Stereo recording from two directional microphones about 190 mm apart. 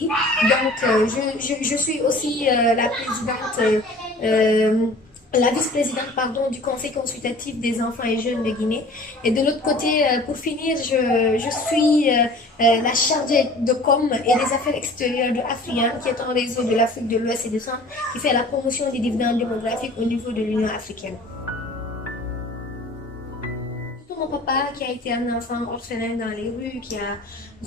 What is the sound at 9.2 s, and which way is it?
A woman's voice, 45° left (ahead or behind).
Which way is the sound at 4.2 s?
45° left (ahead or behind).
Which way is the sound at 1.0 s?
45° left (ahead or behind).